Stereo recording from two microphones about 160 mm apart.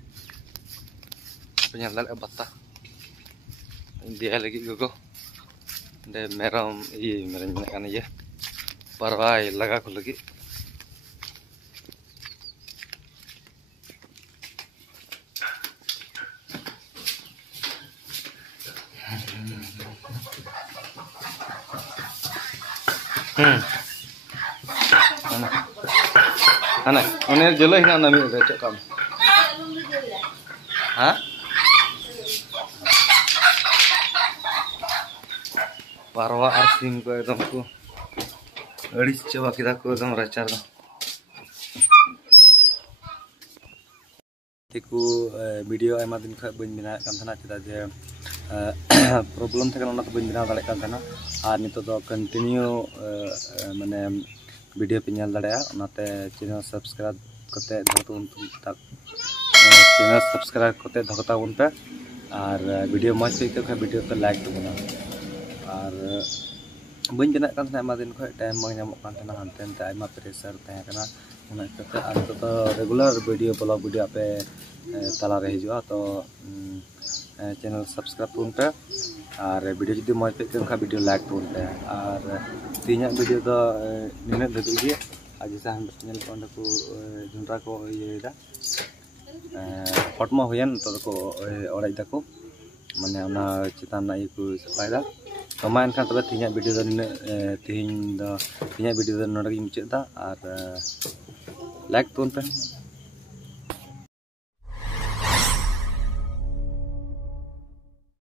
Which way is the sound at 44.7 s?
Centre (ahead or behind).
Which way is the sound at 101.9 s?
5° left (ahead or behind).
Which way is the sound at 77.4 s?
5° left (ahead or behind).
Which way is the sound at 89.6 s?
5° left (ahead or behind).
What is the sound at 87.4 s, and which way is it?
Speech, 15° left (ahead or behind).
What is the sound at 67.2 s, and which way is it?
Speech, 5° left (ahead or behind).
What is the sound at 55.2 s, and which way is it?
Speech, centre (ahead or behind).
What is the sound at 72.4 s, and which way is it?
Speech, 5° left (ahead or behind).